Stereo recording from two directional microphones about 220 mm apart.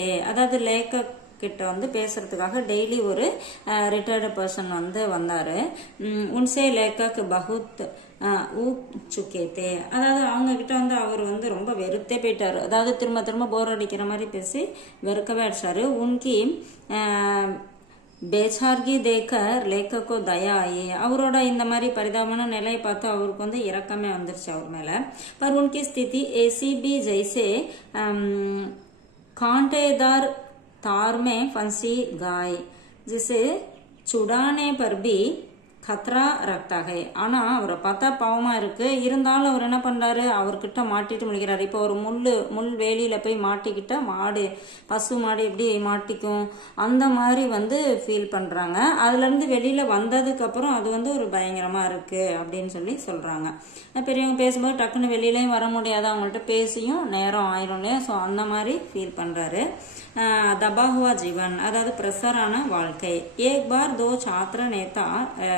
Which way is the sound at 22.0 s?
25° left (ahead or behind).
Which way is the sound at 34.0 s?
25° left (ahead or behind).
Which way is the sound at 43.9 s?
20° left (ahead or behind).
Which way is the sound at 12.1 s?
30° left (ahead or behind).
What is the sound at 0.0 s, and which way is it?
A woman's voice, 25° left (ahead or behind).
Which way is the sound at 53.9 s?
30° left (ahead or behind).